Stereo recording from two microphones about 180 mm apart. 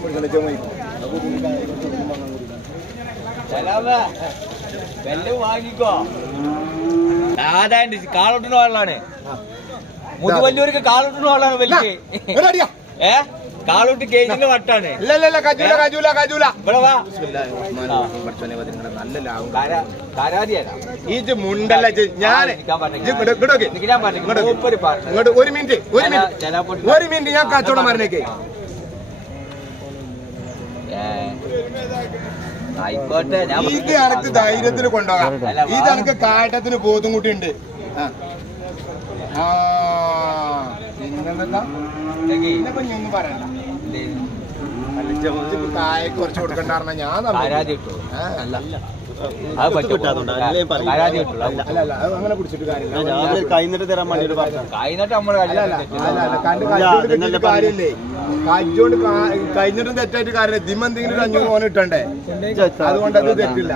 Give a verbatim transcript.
വാങ്ങിക്കോ അതായത് കാളോട്ടുന്ന വെള്ളാണ് മുതുവല്ലൂർക്ക് കാളോട്ടുന്ന വെള്ളാണ് വലിയ ഏ കാളൂട്ടി കേജിന്റെ വട്ടാണ് നല്ല ലാഭം ഈ മുണ്ടല്ല ഞാൻ ഒരു മിനിറ്റ് ഒരു മിനിറ്റ് ഒരു മിനിറ്റ് ഞാൻ കച്ചവടം മരണേക്ക് ഇത് എനക്ക് ധൈര്യത്തിന് കൊണ്ടുപോകാം ഇത് എനക്ക് കാട്ടത്തിന് പോത്തും കുട്ടി ഉണ്ട് ആ പിന്നെന്താ ഒന്നും പറയണ്ട കായ കുറച്ച് കൊടുക്കണ്ടായിരുന്ന ഞാൻ അങ്ങനെ കുടിച്ചിട്ട് കാര്യമില്ല കൈന്നിട്ട് തരാൻ വേണ്ടി കാര്യമില്ലേ കജ്ജോണ്ട് കഴിഞ്ഞിട്ടും തെറ്റായിട്ട് കാര്യമില്ല ദിമെന്തെങ്കിലും ഒരു അഞ്ഞൂറ് മോനെ ഇട്ടണ്ടേ അതുകൊണ്ട് അത് തെറ്റില്ല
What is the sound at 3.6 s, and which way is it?
Speech, 35° right (ahead or behind).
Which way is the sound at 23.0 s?
15° right (ahead or behind).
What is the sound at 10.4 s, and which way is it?
A man's voice, 20° left (ahead or behind).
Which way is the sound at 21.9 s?
10° left (ahead or behind).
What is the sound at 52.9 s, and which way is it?
A man's voice, 15° right (ahead or behind).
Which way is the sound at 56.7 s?
10° right (ahead or behind).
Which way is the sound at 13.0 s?
40° left (ahead or behind).